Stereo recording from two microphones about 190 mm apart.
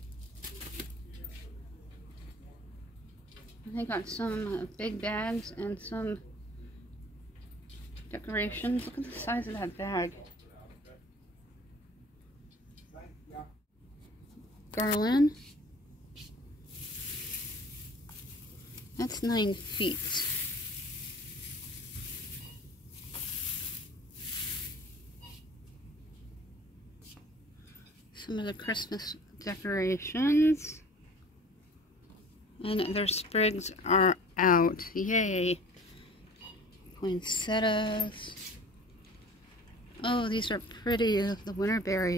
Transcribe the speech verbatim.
They got some uh, big bags and some decorations. Look at the size of that bag. Garland. That's nine feet. Some of the Christmas decorations. And their sprigs are out. Yay. Poinsettias. Oh, these are pretty. The winter berries.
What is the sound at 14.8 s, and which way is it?
Speech, 20° left (ahead or behind).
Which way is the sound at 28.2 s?
25° left (ahead or behind).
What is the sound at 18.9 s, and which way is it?
Speech, 20° left (ahead or behind).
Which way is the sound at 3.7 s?
10° left (ahead or behind).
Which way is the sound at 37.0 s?
25° left (ahead or behind).